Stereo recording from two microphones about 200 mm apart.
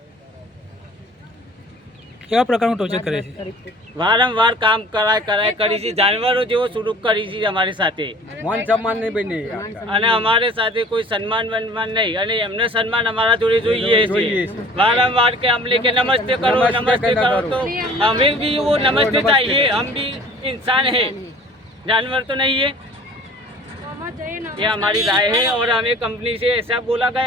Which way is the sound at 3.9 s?
25° right (ahead or behind).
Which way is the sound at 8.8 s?
5° right (ahead or behind).